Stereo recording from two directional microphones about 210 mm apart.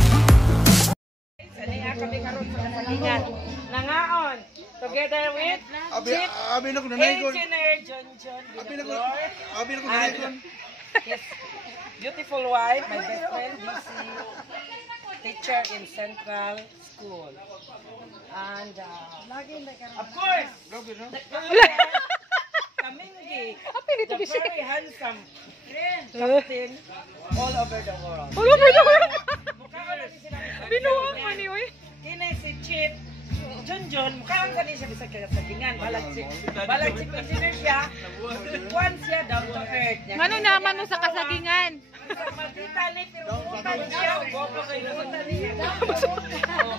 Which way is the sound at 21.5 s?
5° left (ahead or behind).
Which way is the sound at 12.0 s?
10° right (ahead or behind).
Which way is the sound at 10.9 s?
5° left (ahead or behind).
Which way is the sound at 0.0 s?
Centre (ahead or behind).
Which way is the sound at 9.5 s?
Centre (ahead or behind).